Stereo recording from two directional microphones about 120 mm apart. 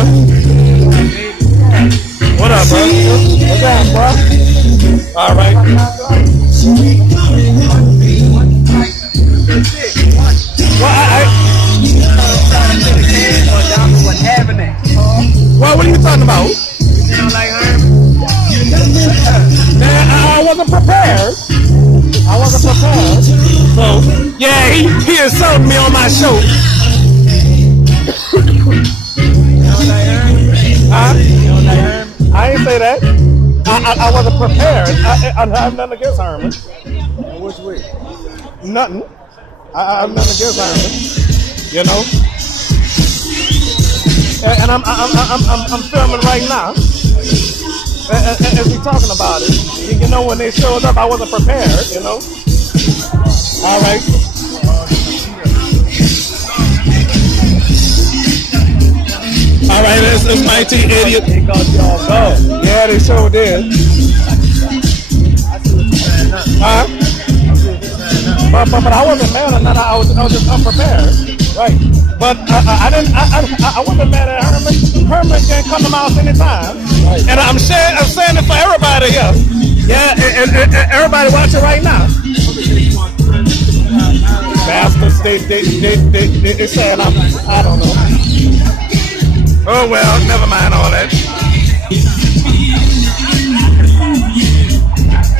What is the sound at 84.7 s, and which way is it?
Music, 15° left (ahead or behind).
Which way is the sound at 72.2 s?
10° left (ahead or behind).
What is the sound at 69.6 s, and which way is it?
Music, 30° left (ahead or behind).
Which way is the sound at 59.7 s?
90° left.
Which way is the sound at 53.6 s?
65° left (ahead or behind).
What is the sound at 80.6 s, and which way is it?
Music, 5° left (ahead or behind).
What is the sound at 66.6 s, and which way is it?
Speech, 5° left (ahead or behind).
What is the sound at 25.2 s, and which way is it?
Music, 20° left (ahead or behind).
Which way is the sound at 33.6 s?
15° left (ahead or behind).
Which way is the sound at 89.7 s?
20° right (ahead or behind).